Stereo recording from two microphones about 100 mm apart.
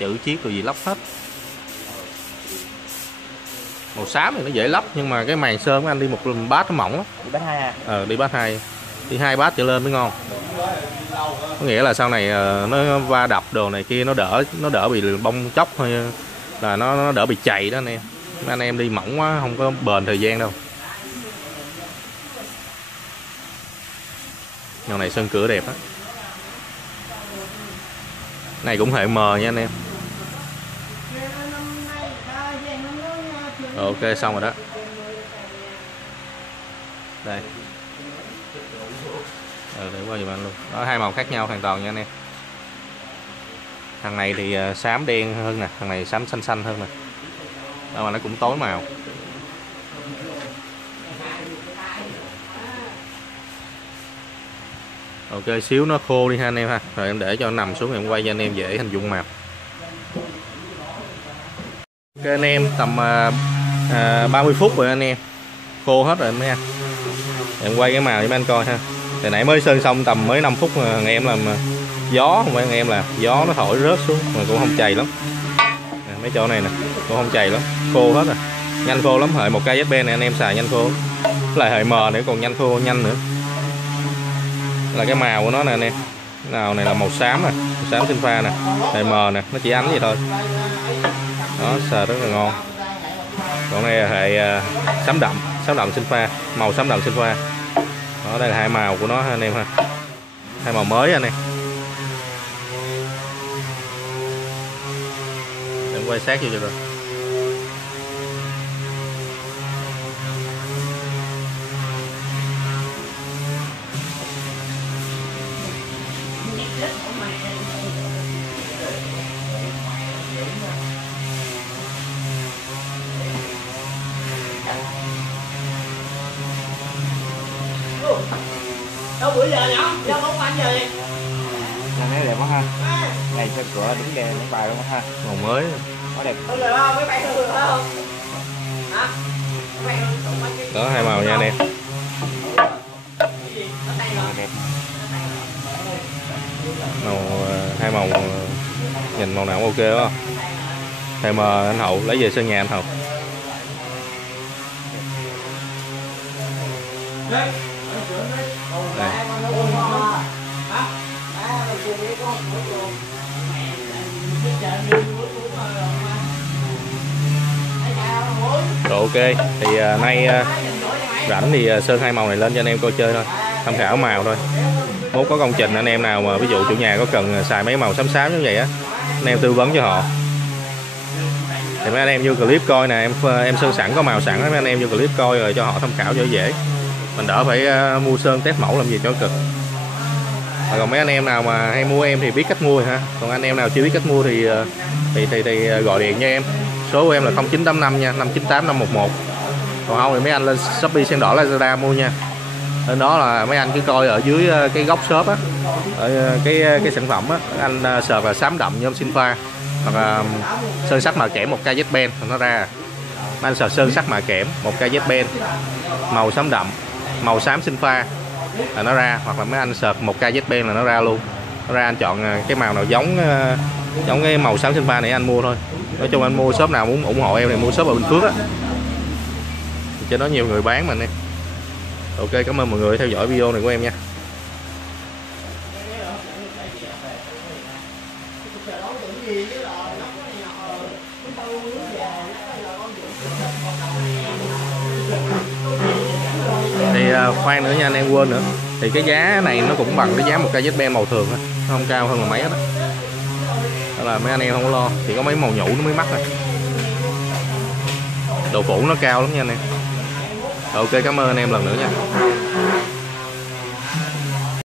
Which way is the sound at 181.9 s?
5° right (ahead or behind).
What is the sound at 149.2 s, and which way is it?
Sizzle, 15° right (ahead or behind).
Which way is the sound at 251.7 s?
5° left (ahead or behind).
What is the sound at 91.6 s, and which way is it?
Speech, 5° left (ahead or behind).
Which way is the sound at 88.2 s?
Centre (ahead or behind).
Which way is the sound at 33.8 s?
Centre (ahead or behind).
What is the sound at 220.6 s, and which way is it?
Speech, 5° right (ahead or behind).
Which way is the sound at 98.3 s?
5° left (ahead or behind).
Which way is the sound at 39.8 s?
Centre (ahead or behind).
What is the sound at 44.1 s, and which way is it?
Speech, centre (ahead or behind).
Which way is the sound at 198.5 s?
Centre (ahead or behind).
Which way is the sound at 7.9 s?
Centre (ahead or behind).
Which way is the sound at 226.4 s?
Centre (ahead or behind).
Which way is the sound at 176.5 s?
15° right (ahead or behind).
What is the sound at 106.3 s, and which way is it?
Speech, centre (ahead or behind).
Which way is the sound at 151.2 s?
10° right (ahead or behind).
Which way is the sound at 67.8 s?
5° left (ahead or behind).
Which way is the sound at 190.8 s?
Centre (ahead or behind).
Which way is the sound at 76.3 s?
5° right (ahead or behind).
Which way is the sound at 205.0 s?
15° right (ahead or behind).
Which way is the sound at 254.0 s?
Centre (ahead or behind).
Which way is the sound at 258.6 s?
Centre (ahead or behind).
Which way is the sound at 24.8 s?
Centre (ahead or behind).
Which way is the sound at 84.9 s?
Centre (ahead or behind).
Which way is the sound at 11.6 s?
Centre (ahead or behind).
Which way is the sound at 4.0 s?
5° right (ahead or behind).